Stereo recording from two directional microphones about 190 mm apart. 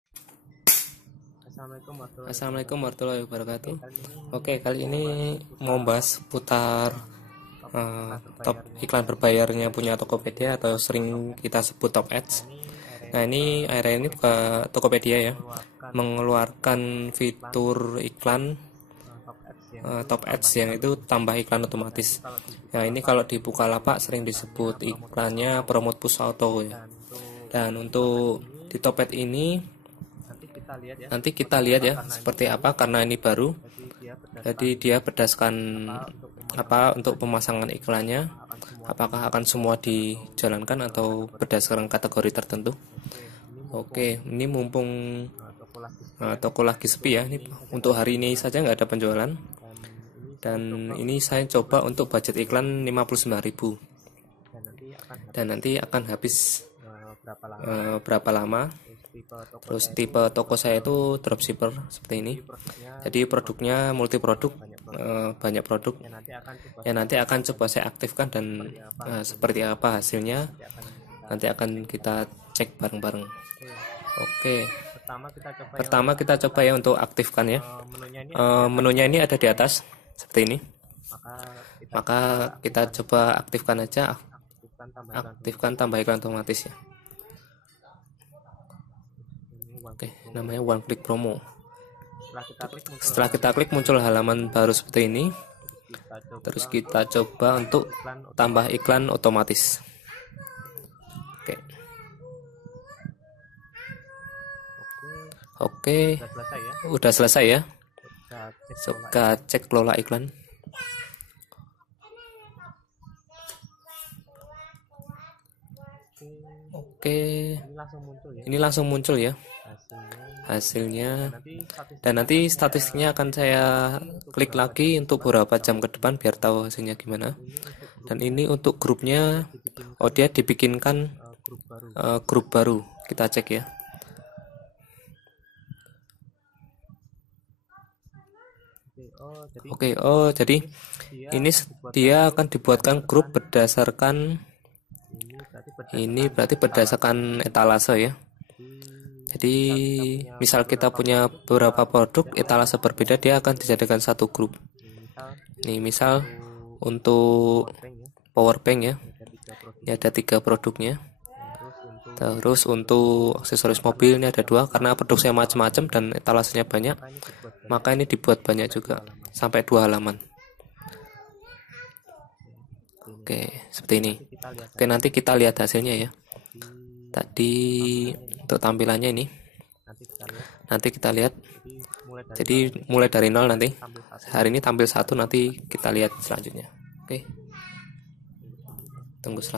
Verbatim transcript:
Assalamualaikum warahmatullahi wabarakatuh. Oke, kali ini mau bahas putar uh, top iklan berbayarnya punya Tokopedia atau sering kita sebut Top Ads. Nah, ini akhirnya ini buka Tokopedia ya, mengeluarkan fitur iklan uh, Top Ads yang itu tambah iklan otomatis. Nah, ini kalau di Bukalapak sering disebut iklannya Promote Push Auto ya. Dan untuk di Top Ads ini nanti kita lihat ya seperti apa, karena ini baru, jadi dia berdasarkan apa untuk pemasangan iklannya, apakah akan semua dijalankan atau berdasarkan kategori tertentu. Oke, ini mumpung uh, toko lagi sepi ya, ini untuk hari ini saja nggak ada penjualan, dan ini saya coba untuk budget iklan lima puluh sembilan ribu, dan nanti akan habis uh, berapa lama. Terus tipe toko saya itu dropshipper seperti ini, jadi produknya multi produk, eh, banyak produk yang nanti akan coba saya aktifkan, dan eh, seperti apa hasilnya nanti akan kita cek bareng-bareng. Oke, pertama kita coba ya untuk aktifkan ya. eh, menunya ini ada di atas seperti ini, maka kita coba aktifkan aja, aktifkan tambah iklan otomatis ya. Oke, namanya one click promo. Setelah kita klik muncul halaman baru seperti ini. Terus kita coba untuk tambah iklan otomatis. Oke. Oke. Udah selesai ya. Coba cek kelola iklan. Oke. Ini langsung muncul ya hasilnya, dan nanti statistiknya akan saya klik lagi untuk beberapa jam ke depan biar tahu hasilnya gimana. Dan ini untuk grupnya, oh dia dibikinkan uh, grup baru, kita cek ya. Oke, oh jadi ini dia akan dibuatkan grup berdasarkan ini berarti berdasarkan etalase ya. Jadi misal kita punya beberapa produk etalase berbeda, dia akan dijadikan satu grup. Nih misal untuk power bank ya, ini ada tiga produknya. Terus untuk aksesoris mobil ini ada dua, karena produksinya macam-macam dan etalasenya banyak, maka ini dibuat banyak juga sampai dua halaman. Oke, seperti ini. Oke, nanti kita lihat hasilnya ya. Tadi untuk tampilannya ini, nanti kita lihat. Jadi mulai dari nol nanti. Hari ini tampil satu, nanti kita lihat selanjutnya. Oke, tunggu selanjutnya.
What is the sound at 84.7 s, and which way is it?
Speech, centre (ahead or behind).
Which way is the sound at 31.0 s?
35° left (ahead or behind).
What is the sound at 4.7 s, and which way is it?
Speech, 20° left (ahead or behind).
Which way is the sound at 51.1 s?
45° left (ahead or behind).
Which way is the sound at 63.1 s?
45° left (ahead or behind).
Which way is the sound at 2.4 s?
40° left (ahead or behind).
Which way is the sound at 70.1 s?
40° left (ahead or behind).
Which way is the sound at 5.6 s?
30° left (ahead or behind).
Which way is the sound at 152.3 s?
50° left (ahead or behind).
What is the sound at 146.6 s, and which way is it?
Speech, 50° left (ahead or behind).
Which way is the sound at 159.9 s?
50° left (ahead or behind).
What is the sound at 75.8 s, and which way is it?
Speech, 45° left (ahead or behind).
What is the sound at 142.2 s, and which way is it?
Speech, 50° left (ahead or behind).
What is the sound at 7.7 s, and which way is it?
Speech, 40° left (ahead or behind).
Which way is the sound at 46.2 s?
45° left (ahead or behind).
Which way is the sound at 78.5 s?
45° left (ahead or behind).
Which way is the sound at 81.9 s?
45° left (ahead or behind).